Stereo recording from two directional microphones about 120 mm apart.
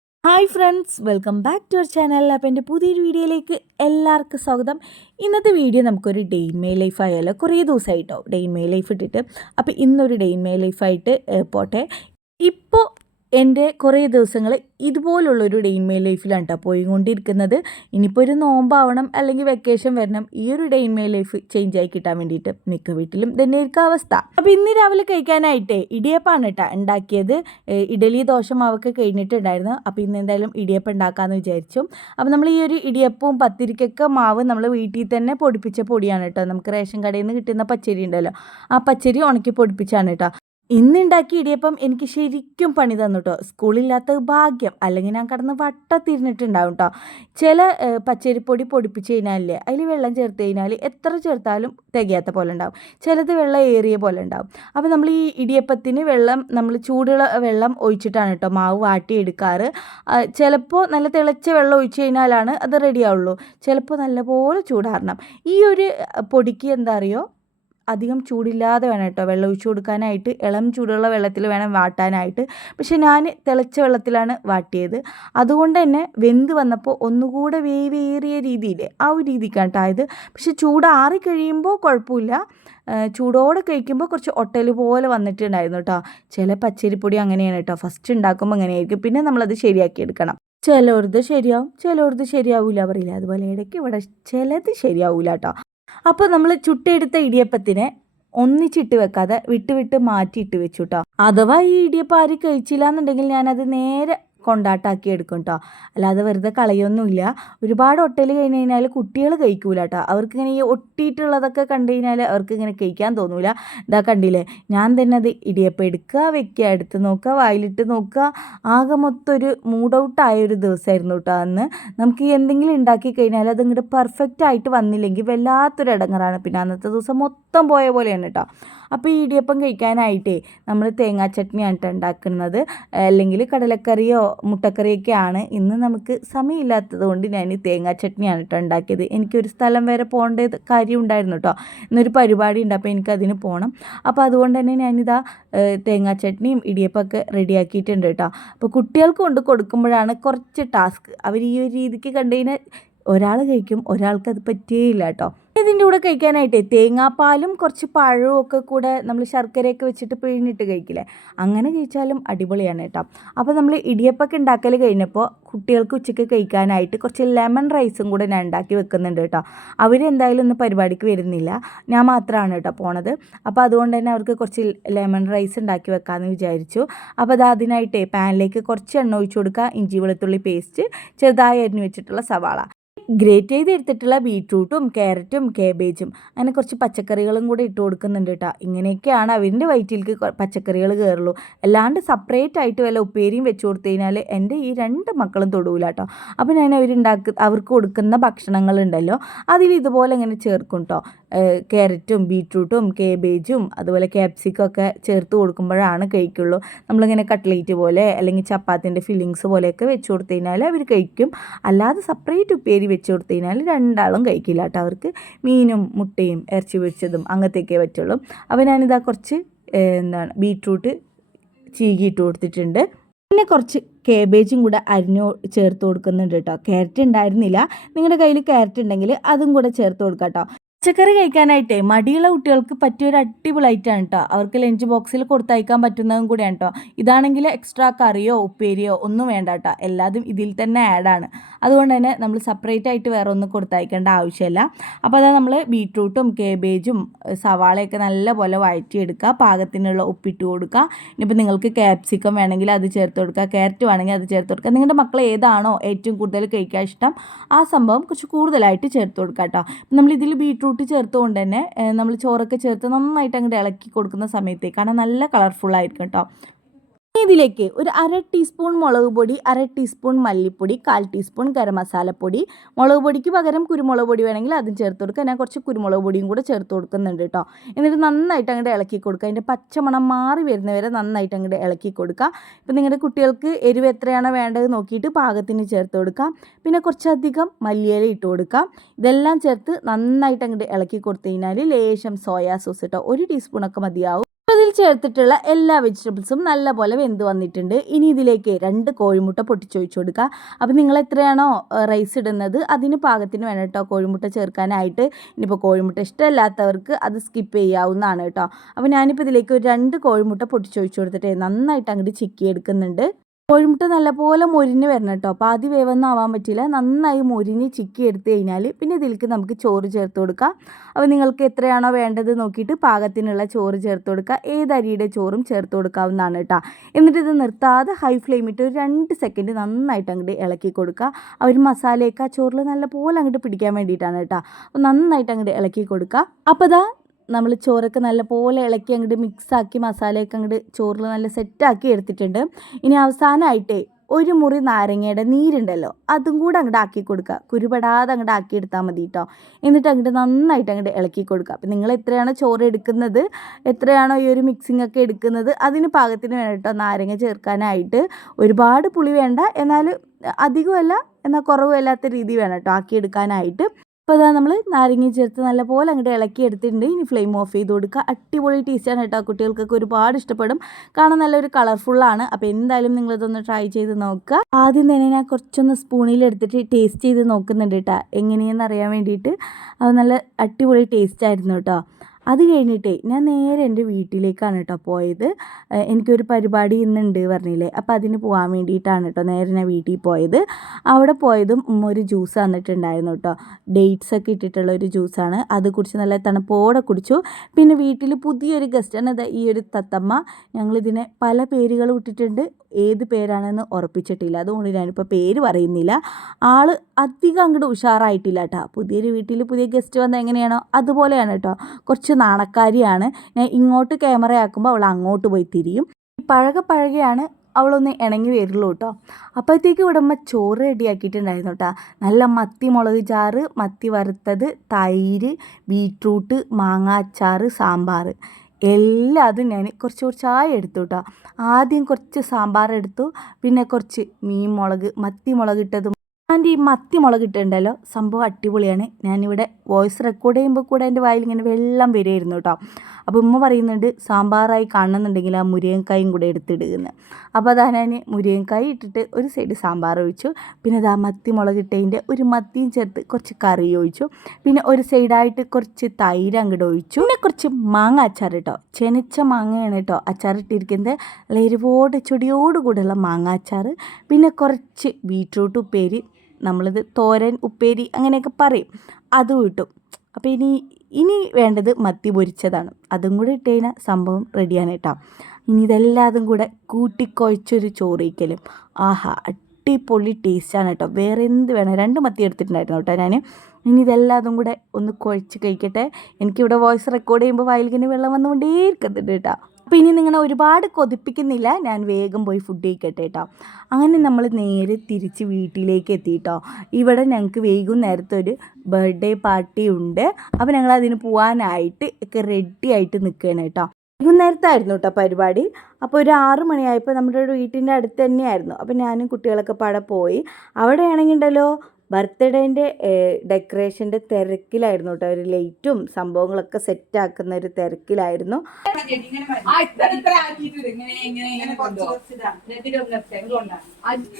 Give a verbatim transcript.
Hi friends, welcome back to our channel. അപ്പോൾ എൻ്റെ പുതിയൊരു വീഡിയോയിലേക്ക് എല്ലാവർക്കും സ്വാഗതം. ഇന്നത്തെ വീഡിയോ നമുക്കൊരു ഡേ ഇൻ മൈ ലൈഫ് ആയാലോ. കുറേ ദിവസമായിട്ടോ ഡേ ഇൻ മൈ ലൈഫ് ഇട്ടിട്ട്. അപ്പോൾ ഇന്നൊരു ഡേ ഇൻ മൈ ലൈഫായിട്ട് പോട്ടെ. ഇപ്പോൾ എൻ്റെ കുറേ ദിവസങ്ങൾ ഇതുപോലുള്ളൊരു ഡേ ഇൻ മൈ ലൈഫിലാണ് കേട്ടോ പോയിക്കൊണ്ടിരിക്കുന്നത്. ഇനിയിപ്പോൾ ഒരു നോമ്പാവണം അല്ലെങ്കിൽ വെക്കേഷൻ വരണം, ഈ ഒരു day in my life change ആയി കിട്ടാൻ വേണ്ടിയിട്ട് മിക്ക വീട്ടിലും തന്നെയായിരിക്കും അവസ്ഥ. അപ്പോൾ ഇന്ന് രാവിലെ കഴിക്കാനായിട്ട് ഇടിയപ്പമാണ് കേട്ടോ ഉണ്ടാക്കിയത്. ഇഡലി ദോശ മാവൊക്കെ കഴിഞ്ഞിട്ടുണ്ടായിരുന്നു. അപ്പോൾ ഇന്ന് എന്തായാലും ഇടിയപ്പം ഉണ്ടാക്കാമെന്ന് വിചാരിച്ചു. അപ്പോൾ നമ്മൾ ഈ ഒരു ഇടിയപ്പവും പത്തിരിക്കൊക്കെ മാവ് നമ്മൾ വീട്ടിൽ തന്നെ പൊടിപ്പിച്ച പൊടിയാണ് കേട്ടോ. നമുക്ക് റേഷൻ കടയിൽ നിന്ന് കിട്ടുന്ന പച്ചരി ഉണ്ടല്ലോ, ആ പച്ചരി ഉണക്കി പൊടിപ്പിച്ചാണ് കേട്ടോ. ഇന്നുണ്ടാക്കി ഇടിയപ്പം എനിക്ക് ശരിക്കും പണി തന്നു കേട്ടോ. സ്കൂളില്ലാത്ത ഭാഗ്യം, അല്ലെങ്കിൽ ഞാൻ കടന്ന് വട്ടത്തിരുന്നിട്ടുണ്ടാവും കേട്ടോ. ചില പച്ചരിപ്പൊടി പൊടിപ്പിച്ച് കഴിഞ്ഞാലേ അതിൽ വെള്ളം ചേർത്ത് കഴിഞ്ഞാൽ എത്ര ചേർത്താലും തികയാത്ത പോലെ ഉണ്ടാവും, ചിലത് വെള്ളം ഏറിയ പോലെ ഉണ്ടാവും. അപ്പോൾ നമ്മൾ ഈ ഇടിയപ്പത്തിന് വെള്ളം നമ്മൾ ചൂടുള്ള വെള്ളം ഒഴിച്ചിട്ടാണ് കേട്ടോ മാവ് വാട്ടിയെടുക്കാറ്. ചിലപ്പോൾ നല്ല തിളച്ച വെള്ളം ഒഴിച്ച് കഴിഞ്ഞാലാണ് അത് റെഡി ആവുള്ളൂ, ചിലപ്പോൾ നല്ലപോലെ ചൂടാറണം. ഈ ഒരു പൊടിക്ക് എന്താ അറിയോ, അധികം ചൂടില്ലാതെ വേണം കേട്ടോ വെള്ളം ഒഴിച്ചു കൊടുക്കാനായിട്ട്. ഇളം ചൂടുള്ള വെള്ളത്തിൽ വേണം വാട്ടാനായിട്ട്. പക്ഷെ ഞാൻ തിളച്ച വെള്ളത്തിലാണ് വാട്ടിയത്. അതുകൊണ്ട് തന്നെ വെന്ത് വന്നപ്പോൾ ഒന്നുകൂടെ വേവേറിയ രീതിയിൽ ആ ഒരു രീതിക്കാണ് കേട്ടോ ആയത്. പക്ഷെ ചൂടാറി കഴിയുമ്പോൾ കുഴപ്പമില്ല, ചൂടോടെ കഴിക്കുമ്പോൾ കുറച്ച് ഒട്ടൽ പോലെ വന്നിട്ടുണ്ടായിരുന്നു കേട്ടോ. ചില പച്ചരിപ്പൊടി അങ്ങനെയാണ് കേട്ടോ, ഫസ്റ്റ് ഉണ്ടാക്കുമ്പോൾ അങ്ങനെയായിരിക്കും, പിന്നെ നമ്മളത് ശരിയാക്കി എടുക്കണം. ചിലവരത് ശരിയാവും, ചിലവരത് ശരിയാവില്ല പറയില്ല, അതുപോലെ ഇടയ്ക്ക് ഇവിടെ ചിലത് ശരിയാവില്ല കേട്ടോ. അപ്പോൾ നമ്മൾ ചുട്ടെടുത്ത ഇടിയപ്പത്തിനെ ഒന്നിച്ചിട്ട് വെക്കാതെ വിട്ട് വിട്ട് മാറ്റിയിട്ട് വെച്ചു കേട്ടോ. അഥവാ ഈ ഇടിയപ്പം ആരും കഴിച്ചില്ല എന്നുണ്ടെങ്കിൽ ഞാനത് നേരെ കൊണ്ടാട്ടാക്കി എടുക്കും കേട്ടോ, അല്ലാതെ വെറുതെ കളയൊന്നുമില്ല. ഒരുപാട് ഒട്ടൽ കഴിഞ്ഞ് കഴിഞ്ഞാൽ കുട്ടികൾ കഴിക്കൂല കേട്ടോ. അവർക്കിങ്ങനെ ഈ ഒട്ടിയിട്ടുള്ളതൊക്കെ കണ്ടു കഴിഞ്ഞാൽ അവർക്കിങ്ങനെ കഴിക്കാൻ തോന്നൂല. ഇതാ കണ്ടില്ലേ, ഞാൻ തന്നെ അത് ഇടിയപ്പം എടുക്കുക, വെക്കുക, എടുത്ത് നോക്കുക, വായിലിട്ട് നോക്കുക. ആകെ മൊത്തം ഒരു മൂഡ് ഔട്ടായ ഒരു ദിവസമായിരുന്നു കേട്ടോ അന്ന്. നമുക്ക് എന്തെങ്കിലും ഉണ്ടാക്കി കഴിഞ്ഞാൽ അതിങ്ങോട്ട് പെർഫെക്റ്റ് ആയിട്ട് വന്നില്ലെങ്കിൽ വല്ലാത്തൊരു ഇടങ്ങറാണ്. പിന്നെ അന്നത്തെ ദിവസം മൊത്തം പോയ പോലെയാണ് കേട്ടോ. അപ്പോൾ ഈ ഇടിയപ്പം കഴിക്കാനായിട്ടേ നമ്മൾ തേങ്ങാ ചട്നിയാണ് കേട്ടോ ഉണ്ടാക്കുന്നത്, അല്ലെങ്കിൽ കടലക്കറിയോ മുട്ടക്കറിയൊക്കെയാണ്. ഇന്ന് നമുക്ക് സമയമില്ലാത്തത് കൊണ്ട് ഞാൻ തേങ്ങാ ചട്നിയാണ് കേട്ടോ ഉണ്ടാക്കിയത്. എനിക്കൊരു സ്ഥലം വരെ പോകേണ്ട കാര്യം ഉണ്ടായിരുന്നു കേട്ടോ, ഇന്നൊരു പരിപാടി ഉണ്ട്, അപ്പോൾ എനിക്കതിന് പോകണം. അപ്പോൾ അതുകൊണ്ട് തന്നെ ഞാനിതാ തേങ്ങാ ചട്നിയും ഇടിയപ്പമൊക്കെ റെഡിയാക്കിയിട്ടുണ്ട് കേട്ടോ. അപ്പോൾ കുട്ടികൾക്ക് കൊണ്ട് കൊടുക്കുമ്പോഴാണ് കുറച്ച് ടാസ്ക്. അവർ ഈ ഒരു രീതിക്ക് കണ്ടു കഴിഞ്ഞാൽ ഒരാൾ കഴിക്കും, ഒരാൾക്കത് പറ്റിയില്ല കേട്ടോ. ഇതിൻ്റെ കൂടെ കഴിക്കാനായിട്ട് തേങ്ങാപ്പാലും കുറച്ച് പഴവും ഒക്കെ കൂടെ നമ്മൾ ശർക്കരയൊക്കെ വെച്ചിട്ട് പിഴിഞ്ഞിട്ട് കഴിക്കില്ലേ, അങ്ങനെ കഴിച്ചാലും അടിപൊളിയാണ് കേട്ടോ. അപ്പോൾ നമ്മൾ ഇടിയപ്പൊക്കെ ഉണ്ടാക്കൽ കഴിഞ്ഞപ്പോൾ കുട്ടികൾക്ക് ഉച്ചയ്ക്ക് കഴിക്കാനായിട്ട് കുറച്ച് ലെമൺ റൈസും കൂടെ ഞാൻ ഉണ്ടാക്കി വെക്കുന്നുണ്ട് കേട്ടോ. അവരെന്തായാലും ഒന്ന് പരിപാടിക്ക് വരുന്നില്ല, ഞാൻ മാത്രമാണ് കേട്ടോ പോണത്. അപ്പോൾ അതുകൊണ്ട് തന്നെ അവർക്ക് കുറച്ച് ലെമൺ റൈസ് ഉണ്ടാക്കി വെക്കാമെന്ന് വിചാരിച്ചു. അപ്പോൾ അത് അതിനായിട്ട് പാനിലേക്ക് കുറച്ച് എണ്ണ ഒഴിച്ചു കൊടുക്കുക, ഇഞ്ചി വെളുത്തുള്ളി പേസ്റ്റ്, ചെറുതായി അരിഞ്ഞു വെച്ചിട്ടുള്ള സവാള, ഗ്രേറ്റ് ചെയ്തെടുത്തിട്ടുള്ള ബീട്രൂട്ടും ക്യാരറ്റും കാബേജും, അങ്ങനെ കുറച്ച് പച്ചക്കറികളും കൂടെ ഇട്ട് കൊടുക്കുന്നുണ്ട് കേട്ടോ. ഇങ്ങനെയൊക്കെയാണ് അവൻ്റെ വയറ്റിലേക്ക് പച്ചക്കറികൾ കയറുള്ളൂ. അല്ലാണ്ട് സെപ്പറേറ്റ് ആയിട്ട് വല്ല ഉപ്പേരിയും വെച്ച് കൊടുത്തു കഴിഞ്ഞാൽ എൻ്റെ ഈ രണ്ട് മക്കളും തൊടൂല കേട്ടോ. അപ്പോൾ ഞാൻ അവരുണ്ടാക്കി അവർക്ക് കൊടുക്കുന്ന ഭക്ഷണങ്ങളുണ്ടല്ലോ അതിൽ ഇതുപോലെ ഇങ്ങനെ ചേർക്കും കേട്ടോ. ക്യാരറ്റും ബീട്രൂട്ടും കാബേജും അതുപോലെ ക്യാപ്സിക്കും ഒക്കെ ചേർത്ത് കൊടുക്കുമ്പോഴാണ് കഴിക്കുള്ളൂ. നമ്മളിങ്ങനെ കട്ട്ലേറ്റ് പോലെ അല്ലെങ്കിൽ ചപ്പാത്തിൻ്റെ ഫില്ലിങ്സ് പോലെയൊക്കെ വെച്ച് കൊടുത്തു കഴിഞ്ഞാൽ അവർ കഴിക്കും. അല്ലാതെ സെപ്പറേറ്റ് ഉപ്പേരി വെച്ച് കൊടുത്തു കഴിഞ്ഞാൽ രണ്ടാളും കഴിക്കില്ല കേട്ടോ. അവർക്ക് മീനും മുട്ടയും ഇറച്ചി പൊരിച്ചതും അങ്ങനത്തെയൊക്കെ പറ്റുള്ളൂ. അപ്പോൾ ഞാനിതാ കുറച്ച് എന്താണ് ബീട്രൂട്ട് ചീകിയിട്ട് കൊടുത്തിട്ടുണ്ട്, പിന്നെ കുറച്ച് കാബേജും കൂടെ അരിഞ്ഞു ചേർത്ത് കൊടുക്കുന്നുണ്ട് കേട്ടോ. ക്യാരറ്റ് ഉണ്ടായിരുന്നില്ല, നിങ്ങളുടെ കയ്യിൽ ക്യാരറ്റ് ഉണ്ടെങ്കിൽ അതും കൂടെ ചേർത്ത് കൊടുക്കാം കേട്ടോ. പച്ചക്കറി കഴിക്കാനായിട്ടേ മടിയുള്ള കുട്ടികൾക്ക് പറ്റിയൊരു അടിപൊളിയായിട്ടാണ് കേട്ടോ. അവർക്ക് ലഞ്ച് ബോക്സിൽ കൊടുത്തയക്കാൻ പറ്റുന്നതും കൂടിയാണ് കേട്ടോ. ഇതാണെങ്കിൽ എക്സ്ട്രാ കറിയോ ഉപ്പേരിയോ ഒന്നും വേണ്ട കേട്ടോ, എല്ലാതും ഇതിൽ തന്നെ ആഡാണ്. അതുകൊണ്ട് തന്നെ നമ്മൾ സെപ്പറേറ്റ് ആയിട്ട് വേറെ ഒന്നും കൊടുത്തയക്കേണ്ട ആവശ്യമില്ല. അപ്പോൾ അതാ നമ്മൾ ബീട്രൂട്ടും കാബേജും സവാളയൊക്കെ നല്ലപോലെ വഴറ്റിയെടുക്കുക, പാകത്തിനുള്ള ഉപ്പിട്ട് കൊടുക്കുക. ഇനിയിപ്പോൾ നിങ്ങൾക്ക് ക്യാപ്സിക്കം വേണമെങ്കിൽ അത് ചേർത്ത് കൊടുക്കുക, ക്യാരറ്റ് വേണമെങ്കിൽ അത് ചേർത്ത് കൊടുക്കുക. നിങ്ങളുടെ മക്കൾ ഏതാണോ ഏറ്റവും കൂടുതൽ കഴിക്കാൻ ഇഷ്ടം ആ സംഭവം കുറച്ച് കൂടുതലായിട്ട് ചേർത്ത് കൊടുക്കുക കേട്ടോ. നമ്മളിതിൽ ബീട്രൂട്ട് ചേർത്തുകൊണ്ട് തന്നെ നമ്മൾ ചോറൊക്കെ ചേർത്ത് നന്നായിട്ട് അങ്ങോട്ട് ഇളക്കി കൊടുക്കുന്ന സമയത്തേക്കാണ് നല്ല കളർഫുള്ളായിരിക്കും കേട്ടോ. ഇതിലേക്ക് ഒരു അര ടീസ്പൂൺ മുളക് പൊടി, അര ടീസ്പൂൺ മല്ലിപ്പൊടി, കാൽ ടീസ്പൂൺ ഗരം മസാലപ്പൊടി. മുളക് പൊടിക്ക് പകരം കുരുമുളക് പൊടി വേണമെങ്കിൽ അതും ചേർത്ത് കൊടുക്കുക. ഞാൻ കുറച്ച് കുരുമുളക് പൊടിയും കൂടെ ചേർത്ത് കൊടുക്കുന്നുണ്ട് കേട്ടോ. എന്നിട്ട് നന്നായിട്ട് അങ്ങോട്ട് ഇളക്കി കൊടുക്കുക. അതിൻ്റെ പച്ചമണം മാറി വരുന്നവരെ നന്നായിട്ട് അങ്ങോട്ട് ഇളക്കി കൊടുക്കുക. ഇപ്പം നിങ്ങളുടെ കുട്ടികൾക്ക് എരിവ് എത്രയാണോ വേണ്ടത് നോക്കിയിട്ട് പാകത്തിന് ചേർത്ത് കൊടുക്കുക. പിന്നെ കുറച്ചധികം മല്ലിയില ഇട്ട് കൊടുക്കുക. ഇതെല്ലാം ചേർത്ത് നന്നായിട്ട് അങ്ങോട്ട് ഇളക്കി കൊടുത്തു കഴിഞ്ഞാൽ ലേശം സോയാ സോസ് കേട്ടോ, ഒരു ടീസ്പൂണൊക്കെ മതിയാവും. അതിൽ ചേർത്തിട്ടുള്ള എല്ലാ വെജിറ്റബിൾസും നല്ലപോലെ വെന്ത് വന്നിട്ടുണ്ട്. ഇനി ഇതിലേക്ക് രണ്ട് കോഴിമുട്ട പൊട്ടിച്ചൊഴിച്ച് കൊടുക്കുക. അപ്പോൾ നിങ്ങൾ എത്രയാണോ റൈസ് ഇടുന്നത് അതിന് പാകത്തിന് വേണം കേട്ടോ കോഴിമുട്ട ചേർക്കാനായിട്ട്. ഇനിയിപ്പോൾ കോഴിമുട്ട ഇഷ്ടമല്ലാത്തവർക്ക് അത് സ്കിപ്പ് ചെയ്യാവുന്നതാണ് കേട്ടോ. അപ്പോൾ ഞാനിപ്പോൾ ഇതിലേക്ക് ഒരു രണ്ട് കോഴിമുട്ട പൊട്ടിച്ചൊഴിച്ച് കൊടുത്തിട്ട് നന്നായിട്ട് അങ്ങോട്ട് ചിക്കി എടുക്കുന്നുണ്ട്. കോഴിമുട്ട നല്ലപോലെ മൊരിഞ്ഞ് വരണം കേട്ടോ. പാതി വേവൊന്നും ആവാൻ പറ്റില്ല. നന്നായി മൊരിഞ്ഞ് ചിക്കി എടുത്തു കഴിഞ്ഞാൽ പിന്നെ ഇതിലേക്ക് നമുക്ക് ചോറ് ചേർത്ത് കൊടുക്കാം. അപ്പോൾ നിങ്ങൾക്ക് എത്രയാണോ വേണ്ടത് നോക്കിയിട്ട് പാകത്തിനുള്ള ചോറ് ചേർത്ത് കൊടുക്കുക. ഏത് അരിയുടെ ചോറും ചേർത്ത് കൊടുക്കാവുന്നതാണ് കേട്ടോ. എന്നിട്ട് ഇത് നിർത്താതെ ഹൈ ഫ്ലെയിമിട്ട് ഒരു രണ്ട് സെക്കൻഡ് നന്നായിട്ട് അങ്ങോട്ട് ഇളക്കി കൊടുക്കുക. ആ ഒരു മസാലയൊക്കെ ആ ചോറിൽ നല്ലപോലെ അങ്ങോട്ട് പിടിക്കാൻ വേണ്ടിയിട്ടാണ് കേട്ടോ. അപ്പോൾ നന്നായിട്ട് അങ്ങോട്ട് ഇളക്കി കൊടുക്കുക. അപ്പോൾ ഇതാ നമ്മൾ ചോറൊക്കെ നല്ലപോലെ ഇളക്കി അങ്ങോട്ട് മിക്സാക്കി മസാലയൊക്കെ അങ്ങോട്ട് ചോറിൽ നല്ല സെറ്റാക്കി എടുത്തിട്ടുണ്ട്. ഇനി അവസാനമായിട്ട് ഒരു മുറി നാരങ്ങയുടെ നീരുണ്ടല്ലോ അതും കൂടെ അങ്ങോട്ട് ആക്കി കൊടുക്കുക. കുരുപെടാതെ അങ്ങോട്ട് ആക്കി എടുത്താൽ മതി കേട്ടോ. എന്നിട്ട് അങ്ങോട്ട് നന്നായിട്ട് അങ്ങോട്ട് ഇളക്കി കൊടുക്കുക. അപ്പം നിങ്ങൾ എത്രയാണോ ചോറ് എടുക്കുന്നത്, എത്രയാണോ ഈ ഒരു മിക്സിംഗ് ഒക്കെ എടുക്കുന്നത് അതിന് പാകത്തിന് വേണം കേട്ടോ നാരങ്ങ ചേർക്കാനായിട്ട്. ഒരുപാട് പുളി വേണ്ട, എന്നാൽ അധികമല്ല എന്നാൽ കുറവല്ലാത്ത രീതി വേണം കേട്ടോ ആക്കിയെടുക്കാനായിട്ട്. അപ്പോൾ അതാ നമ്മൾ നാരങ്ങ ചേർത്ത് നല്ലപോലെ അങ്ങോട്ട് ഇളക്കി എടുത്തിട്ടുണ്ട്. ഇനി ഫ്ലെയിം ഓഫ് ചെയ്ത് കൊടുക്കുക. അടിപൊളി ടേസ്റ്റാണ് കേട്ടോ. കുട്ടികൾക്കൊക്കെ ഒരുപാട് ഇഷ്ടപ്പെടും. കാണാൻ നല്ലൊരു കളർഫുള്ളാണ്. അപ്പോൾ എന്തായാലും നിങ്ങളിതൊന്ന് ട്രൈ ചെയ്ത് നോക്കുക. ആദ്യം തന്നെ ഞാൻ കുറച്ചൊന്ന് സ്പൂണിൽ എടുത്തിട്ട് ടേസ്റ്റ് ചെയ്ത് നോക്കുന്നുണ്ട് കേട്ടോ, എങ്ങനെയെന്ന് അറിയാൻ വേണ്ടിയിട്ട്. അത് നല്ല അടിപൊളി ടേസ്റ്റ് ആയിരുന്നു കേട്ടോ. അത് കഴിഞ്ഞിട്ടേ ഞാൻ നേരെ എൻ്റെ വീട്ടിലേക്കാണ് കേട്ടോ പോയത്. എനിക്കൊരു പരിപാടി ഇന്നുണ്ട് പറഞ്ഞില്ലേ, അപ്പോൾ അതിന് പോകാൻ വേണ്ടിയിട്ടാണ് കേട്ടോ നേരെ ഞാൻ വീട്ടിൽ പോയത്. അവിടെ പോയതും ഉമ്മ ഒരു ജ്യൂസ് തന്നിട്ടുണ്ടായിരുന്നു കേട്ടോ. ഡേറ്റ്സ് ഒക്കെ ഇട്ടിട്ടുള്ള ഒരു ജ്യൂസാണ്. അത് കുടിച്ച് നല്ല തണുപ്പോടെ കുടിച്ചു. പിന്നെ വീട്ടിൽ പുതിയൊരു ഗസ്റ്റാണ് അത് ഈ ഒരു തത്തമ്മ. ഞങ്ങളിതിനെ പല പേരുകൾ ഇട്ടിട്ടുണ്ട്, ഏത് പേരാണെന്ന് ഉറപ്പിച്ചിട്ടില്ല, അതുകൊണ്ട് ഞാനിപ്പോൾ പേര് പറയുന്നില്ല. ആൾ അധികം അങ്ങോട്ട് ഉഷാറായിട്ടില്ല കേട്ടോ. പുതിയൊരു വീട്ടിൽ പുതിയ ഗസ്റ്റ് വന്നാൽ എങ്ങനെയാണോ അതുപോലെയാണ് കേട്ടോ. കുറച്ച് നാണക്കാരിയാണ്. ഞാൻ ഇങ്ങോട്ട് ക്യാമറ ആക്കുമ്പോൾ അവൾ അങ്ങോട്ട് പോയി തിരിയും. പഴക പഴകയാണ്, അവളൊന്ന് ഇണങ്ങി വരുള്ളൂ കേട്ടോ. അപ്പോഴത്തേക്ക് ഇവിടെ അമ്മ ചോറ് റെഡിയാക്കിയിട്ടുണ്ടായിരുന്നു കേട്ടോ. നല്ല മത്തി മുളക് ചാറ്, മത്തി വറുത്തത്, തൈര്, ബീട്രൂട്ട്, മാങ്ങാച്ചാറ്, സാമ്പാർ, എല്ലാതും ഞാൻ കുറച്ച് കുറച്ചായി എടുത്തു കേട്ടോ. ആദ്യം കുറച്ച് സാമ്പാർ എടുത്തു, പിന്നെ കുറച്ച് മീൻ മുളക്, മത്തി മുളകിട്ടതും. ആൻറ്റി ഈ മത്തി മുളകിട്ടുണ്ടല്ലോ സംഭവം അടിപൊളിയാണ്. ഞാനിവിടെ വോയിസ് റെക്കോർഡ് ചെയ്യുമ്പോൾ കൂടെ എൻ്റെ വായിൽ ഇങ്ങനെ വെള്ളം വരുമായിരുന്നു കേട്ടോ. അപ്പോൾ ഉമ്മ പറയുന്നുണ്ട് സാമ്പാറായി കാണുന്നുണ്ടെങ്കിൽ ആ മുരിങ്ങക്കായും കൂടെ എടുത്തിടുകയെന്ന്. അപ്പോൾ അതാ ഞാൻ മുരിങ്ങക്കായി ഇട്ടിട്ട് ഒരു സൈഡ് സാമ്പാർ ഒഴിച്ചു. പിന്നെ അതാ മത്തി മുളകിട്ടതിൻ്റെ ഒരു മത്തിയും ചേർത്ത് കുറച്ച് കറി ഒഴിച്ചു. പിന്നെ ഒരു സൈഡായിട്ട് കുറച്ച് തൈര് അങ്ങോട്ട് ഒഴിച്ചു. പിന്നെ കുറച്ച് മാങ്ങ അച്ചാർ കേട്ടോ. ചെനച്ച മാങ്ങയാണ് കേട്ടോ അച്ചാറിട്ടിരിക്കുന്നത്. നല്ല എരിവോട് ചൊടിയോട് കൂടെയുള്ള മാങ്ങ അച്ചാർ. പിന്നെ കുറച്ച് ബീട്രൂട്ട് ഉപ്പേരി, നമ്മളിത് തോരൻ ഉപ്പേരി അങ്ങനെയൊക്കെ പറയും, അതും ഇട്ടു. അപ്പോൾ ഇനി ഇനി വേണ്ടത് മത്തി പൊരിച്ചതാണ്. അതും കൂടി ഇട്ട് കഴിഞ്ഞാൽ സംഭവം റെഡിയാണ് കേട്ടോ. ഇനി ഇതെല്ലാതും കൂടെ കൂട്ടിക്കുഴച്ചൊരു ചോറിക്കലും ആഹാ അടിപൊളി ടേസ്റ്റാണ് കേട്ടോ. വേറെ എന്ത് വേണം, രണ്ട് മത്തി എടുത്തിട്ടുണ്ടായിരുന്നു കേട്ടോ ഞാൻ. ഇനി ഇതെല്ലാതും കൂടെ ഒന്ന് കുഴച്ച് കഴിക്കട്ടെ. എനിക്കിവിടെ വോയിസ് റെക്കോർഡ് ചെയ്യുമ്പോൾ വായിലിങ്ങനെ വെള്ളം വന്നുകൊണ്ടേ ഇരിക്കുന്നുണ്ട് കേട്ടോ. അപ്പോൾ ഇനി നിങ്ങളെ ഒരുപാട് കൊതിപ്പിക്കുന്നില്ല, ഞാൻ വേഗം പോയി ഫുഡ് കഴിക്കട്ടെ കേട്ടോ. അങ്ങനെ നമ്മൾ നേരെ തിരിച്ച് വീട്ടിലേക്ക് എത്തിയിട്ടോ. ഇവിടെ ഞങ്ങൾക്ക് വൈകുന്നേരത്തെ ഒരു ബർത്ത്ഡേ പാർട്ടി ഉണ്ട്. അപ്പോൾ ഞങ്ങൾ അതിന് പോകാനായിട്ട് ഒക്കെ റെഡി ആയിട്ട് നിൽക്കുകയാണ് കേട്ടോ. വൈകുന്നേരത്തായിരുന്നു കേട്ടോ പരിപാടി. അപ്പോൾ ഒരു ആറ് മണിയായപ്പോൾ നമ്മുടെ വീട്ടിൻ്റെ അടുത്ത് തന്നെയായിരുന്നു. അപ്പോൾ ഞാനും കുട്ടികളൊക്കെ പാടെ പോയി. അവിടെയാണെങ്കിൽ ഉണ്ടല്ലോ ബർത്ത്ഡേൻ്റെ ഡെക്കറേഷൻ്റെ തിരക്കിലായിരുന്നു കേട്ടോ. ഒരു ലൈറ്റും സംഭവങ്ങളൊക്കെ സെറ്റാക്കുന്ന ഒരു തിരക്കിലായിരുന്നു.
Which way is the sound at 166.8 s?
25° right (ahead or behind).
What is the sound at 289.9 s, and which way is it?
A woman's voice, 20° right (ahead or behind).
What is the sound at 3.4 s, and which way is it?
A woman's voice, 50° right (ahead or behind).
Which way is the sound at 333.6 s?
30° right (ahead or behind).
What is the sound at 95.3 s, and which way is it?
A woman's voice, 40° right (ahead or behind).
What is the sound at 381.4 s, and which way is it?
A woman's voice, 40° right (ahead or behind).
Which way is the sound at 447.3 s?
35° right (ahead or behind).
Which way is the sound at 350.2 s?
15° right (ahead or behind).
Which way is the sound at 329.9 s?
30° right (ahead or behind).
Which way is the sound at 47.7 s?
40° right (ahead or behind).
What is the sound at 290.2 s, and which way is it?
Speech, 35° right (ahead or behind).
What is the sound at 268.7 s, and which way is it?
A woman's voice, 30° right (ahead or behind).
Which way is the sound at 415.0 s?
30° right (ahead or behind).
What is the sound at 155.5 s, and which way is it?
A woman's voice, 45° right (ahead or behind).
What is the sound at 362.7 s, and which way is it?
A woman's voice, 35° right (ahead or behind).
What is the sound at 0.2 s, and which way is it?
Speech, 85° right.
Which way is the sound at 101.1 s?
50° right (ahead or behind).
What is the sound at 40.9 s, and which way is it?
A woman's voice, 50° right (ahead or behind).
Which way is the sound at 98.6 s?
30° right (ahead or behind).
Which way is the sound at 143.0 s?
35° right (ahead or behind).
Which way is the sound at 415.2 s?
45° right (ahead or behind).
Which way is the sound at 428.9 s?
30° right (ahead or behind).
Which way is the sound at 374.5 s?
55° right (ahead or behind).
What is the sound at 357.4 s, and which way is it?
Speech, 30° right (ahead or behind).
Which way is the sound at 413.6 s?
25° right (ahead or behind).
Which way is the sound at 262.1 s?
35° right (ahead or behind).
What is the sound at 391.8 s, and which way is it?
A woman's voice, 30° right (ahead or behind).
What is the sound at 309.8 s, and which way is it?
A woman's voice, 40° right (ahead or behind).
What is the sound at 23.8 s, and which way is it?
A woman's voice, 40° right (ahead or behind).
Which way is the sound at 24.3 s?
60° right (ahead or behind).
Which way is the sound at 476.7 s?
40° right (ahead or behind).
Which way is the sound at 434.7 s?
30° right (ahead or behind).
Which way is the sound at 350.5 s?
30° right (ahead or behind).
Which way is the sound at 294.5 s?
50° right (ahead or behind).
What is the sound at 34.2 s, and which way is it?
A woman's voice, 25° right (ahead or behind).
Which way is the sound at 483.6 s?
35° right (ahead or behind).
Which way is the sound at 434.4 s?
20° right (ahead or behind).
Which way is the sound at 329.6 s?
15° right (ahead or behind).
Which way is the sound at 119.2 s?
25° right (ahead or behind).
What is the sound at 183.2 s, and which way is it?
A woman's voice, 40° right (ahead or behind).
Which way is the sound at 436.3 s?
45° right (ahead or behind).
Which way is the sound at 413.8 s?
45° right (ahead or behind).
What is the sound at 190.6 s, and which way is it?
A woman's voice, 30° right (ahead or behind).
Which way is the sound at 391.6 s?
15° right (ahead or behind).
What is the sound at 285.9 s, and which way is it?
Speech, 35° right (ahead or behind).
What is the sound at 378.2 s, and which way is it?
A woman's voice, 35° right (ahead or behind).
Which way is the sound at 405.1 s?
55° right (ahead or behind).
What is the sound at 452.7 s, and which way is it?
A woman's voice, 35° right (ahead or behind).